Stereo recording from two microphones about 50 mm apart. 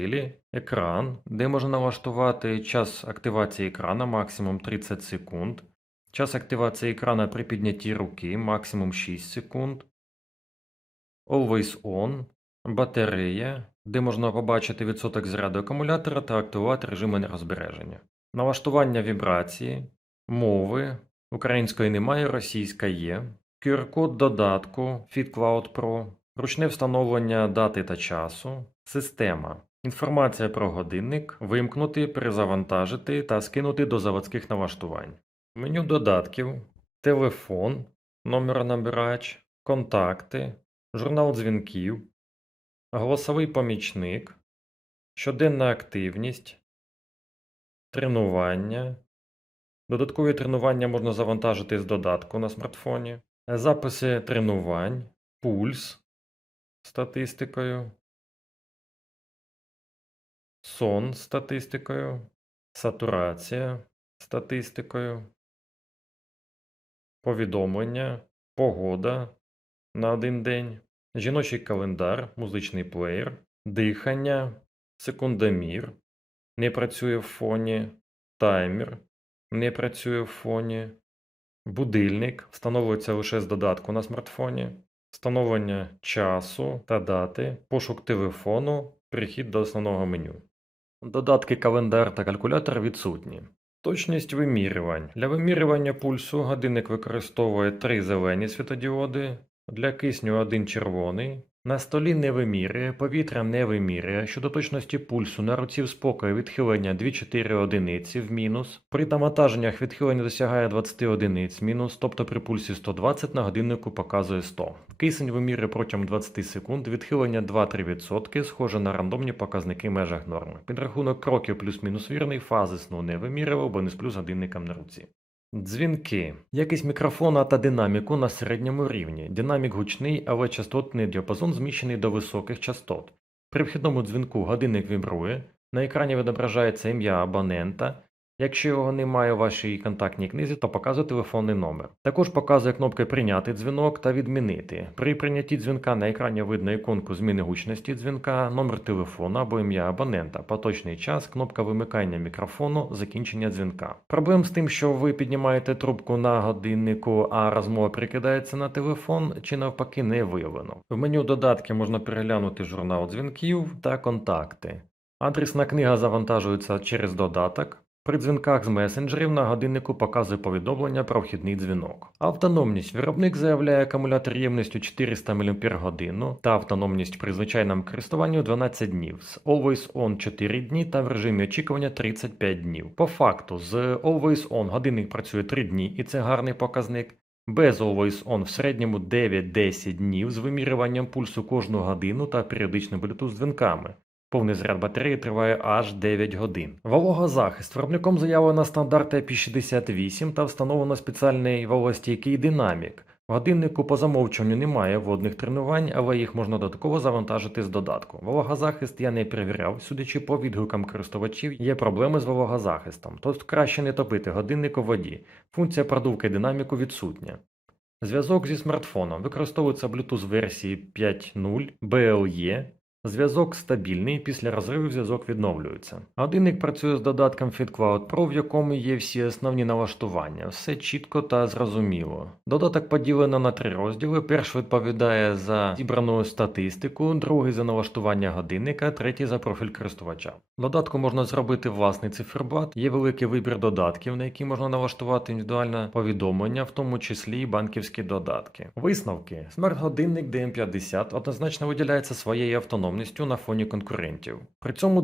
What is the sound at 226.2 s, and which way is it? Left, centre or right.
Speech, centre.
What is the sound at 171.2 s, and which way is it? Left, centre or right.
Speech, right.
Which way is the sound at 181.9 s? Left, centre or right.
Centre.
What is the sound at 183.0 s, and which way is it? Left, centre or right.
Speech, centre.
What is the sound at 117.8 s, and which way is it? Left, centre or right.
Speech, right.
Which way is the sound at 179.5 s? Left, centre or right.
Right.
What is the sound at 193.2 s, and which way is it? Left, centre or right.
Speech, right.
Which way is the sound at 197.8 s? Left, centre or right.
Right.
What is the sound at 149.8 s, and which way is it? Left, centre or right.
Speech, centre.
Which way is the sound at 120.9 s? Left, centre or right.
Centre.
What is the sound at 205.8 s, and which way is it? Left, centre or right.
Speech, right.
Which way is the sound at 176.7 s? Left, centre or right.
Centre.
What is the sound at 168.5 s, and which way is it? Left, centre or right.
Speech, right.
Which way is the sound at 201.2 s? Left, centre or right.
Right.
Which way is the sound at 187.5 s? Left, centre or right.
Centre.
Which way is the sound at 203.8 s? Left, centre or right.
Right.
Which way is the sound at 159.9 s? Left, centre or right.
Centre.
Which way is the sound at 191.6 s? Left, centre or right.
Right.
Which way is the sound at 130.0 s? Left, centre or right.
Centre.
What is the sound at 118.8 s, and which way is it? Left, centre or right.
Speech, centre.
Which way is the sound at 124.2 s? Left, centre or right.
Centre.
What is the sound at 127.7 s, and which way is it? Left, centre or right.
Speech, right.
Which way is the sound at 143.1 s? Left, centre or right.
Centre.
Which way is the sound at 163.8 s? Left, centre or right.
Centre.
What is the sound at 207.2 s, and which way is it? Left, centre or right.
Speech, right.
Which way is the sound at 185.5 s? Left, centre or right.
Centre.